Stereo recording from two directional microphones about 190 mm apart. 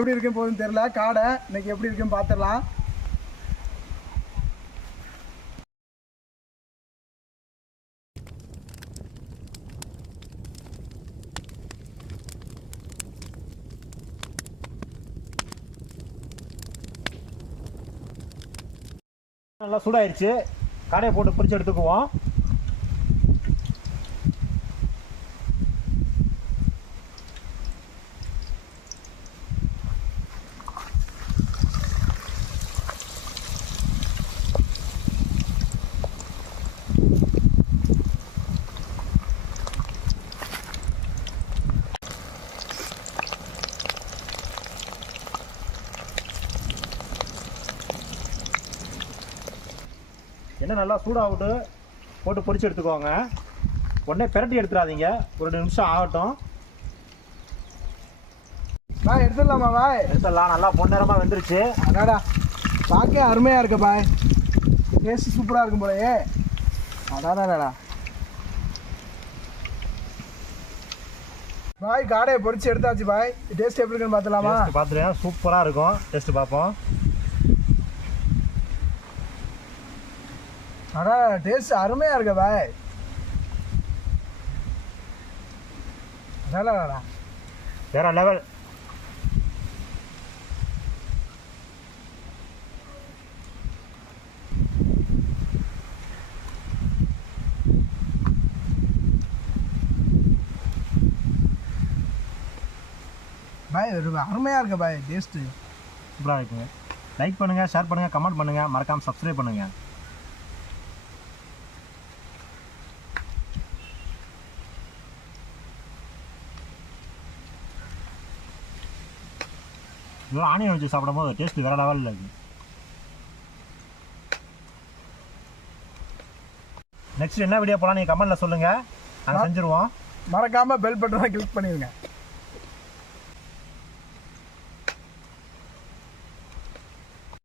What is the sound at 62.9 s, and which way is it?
Speech, 35° right (ahead or behind).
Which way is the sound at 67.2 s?
15° left (ahead or behind).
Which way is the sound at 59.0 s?
5° left (ahead or behind).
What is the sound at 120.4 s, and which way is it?
Speech, 35° left (ahead or behind).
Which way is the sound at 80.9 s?
15° left (ahead or behind).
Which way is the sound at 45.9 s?
25° left (ahead or behind).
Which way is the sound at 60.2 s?
25° left (ahead or behind).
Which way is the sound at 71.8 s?
15° left (ahead or behind).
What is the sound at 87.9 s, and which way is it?
Speech, 35° left (ahead or behind).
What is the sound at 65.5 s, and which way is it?
Speech, 5° left (ahead or behind).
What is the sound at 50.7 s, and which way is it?
Speech, 30° left (ahead or behind).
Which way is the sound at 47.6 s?
30° left (ahead or behind).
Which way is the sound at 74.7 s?
35° left (ahead or behind).